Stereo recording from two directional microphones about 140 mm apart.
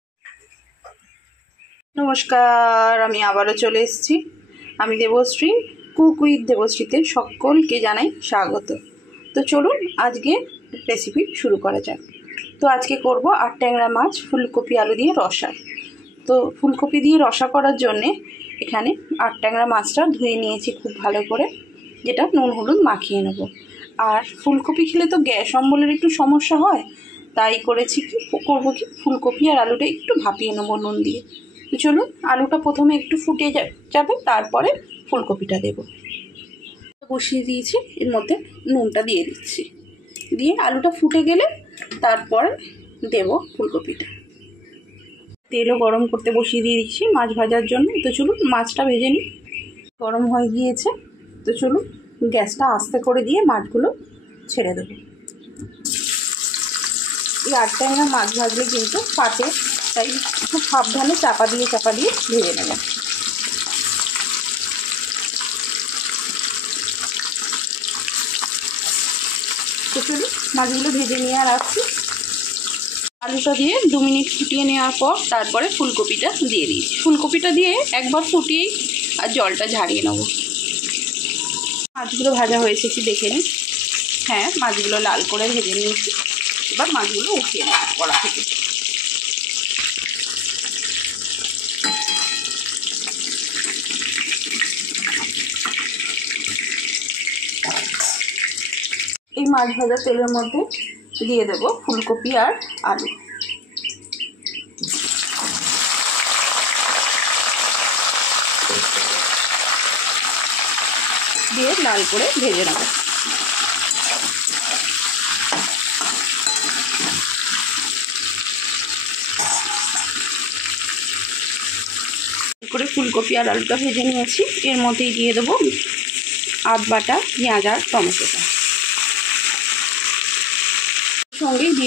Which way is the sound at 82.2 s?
10° left (ahead or behind).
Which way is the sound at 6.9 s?
10° left (ahead or behind).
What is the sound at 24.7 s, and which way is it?
A woman's voice, 5° right (ahead or behind).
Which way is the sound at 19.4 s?
Centre (ahead or behind).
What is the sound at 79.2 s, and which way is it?
Speech, centre (ahead or behind).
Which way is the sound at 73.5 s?
5° left (ahead or behind).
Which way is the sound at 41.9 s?
35° left (ahead or behind).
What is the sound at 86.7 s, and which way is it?
Speech, 5° right (ahead or behind).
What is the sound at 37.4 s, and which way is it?
A woman's voice, 40° left (ahead or behind).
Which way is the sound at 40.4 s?
45° left (ahead or behind).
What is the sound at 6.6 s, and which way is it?
Speech, 15° right (ahead or behind).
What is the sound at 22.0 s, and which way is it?
A woman's voice, 5° right (ahead or behind).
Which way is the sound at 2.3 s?
10° left (ahead or behind).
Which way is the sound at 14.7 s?
10° left (ahead or behind).